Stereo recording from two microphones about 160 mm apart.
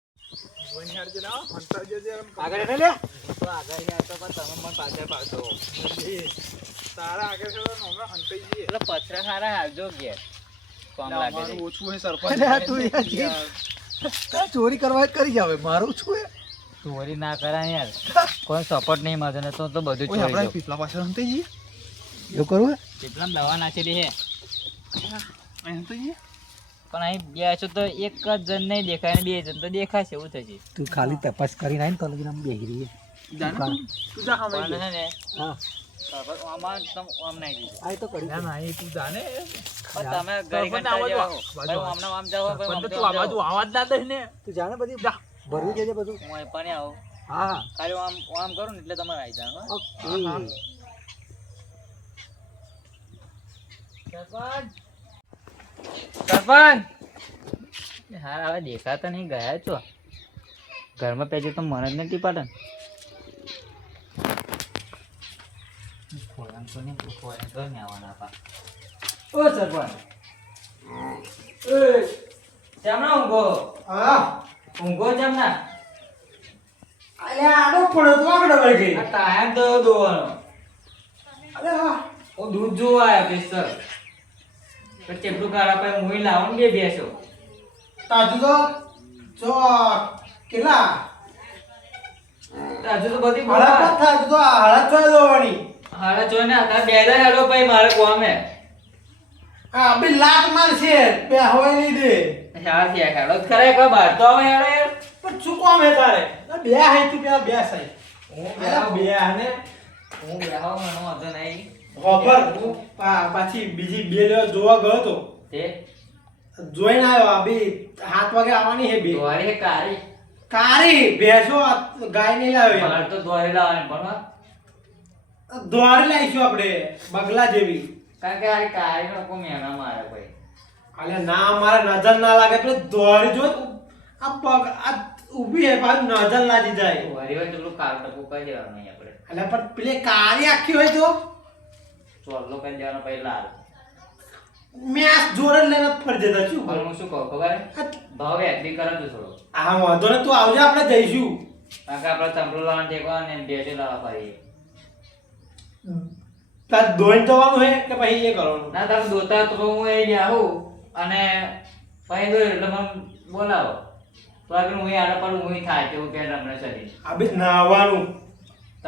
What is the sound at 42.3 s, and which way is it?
A man's voice, 5° right (ahead or behind).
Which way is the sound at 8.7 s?
5° right (ahead or behind).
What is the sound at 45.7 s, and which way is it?
A man's voice, 5° right (ahead or behind).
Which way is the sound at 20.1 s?
20° right (ahead or behind).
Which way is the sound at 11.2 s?
10° right (ahead or behind).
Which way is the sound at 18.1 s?
15° right (ahead or behind).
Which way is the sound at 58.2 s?
10° right (ahead or behind).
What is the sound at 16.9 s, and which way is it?
Speech, centre (ahead or behind).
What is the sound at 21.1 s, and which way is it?
Speech, 20° right (ahead or behind).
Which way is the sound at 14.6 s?
30° right (ahead or behind).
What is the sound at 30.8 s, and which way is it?
Speech, 75° right (ahead or behind).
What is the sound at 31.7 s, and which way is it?
Speech, 40° right (ahead or behind).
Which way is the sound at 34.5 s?
Centre (ahead or behind).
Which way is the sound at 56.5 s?
Centre (ahead or behind).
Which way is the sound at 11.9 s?
25° right (ahead or behind).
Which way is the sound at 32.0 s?
25° right (ahead or behind).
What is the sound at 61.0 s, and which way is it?
Speech, 15° right (ahead or behind).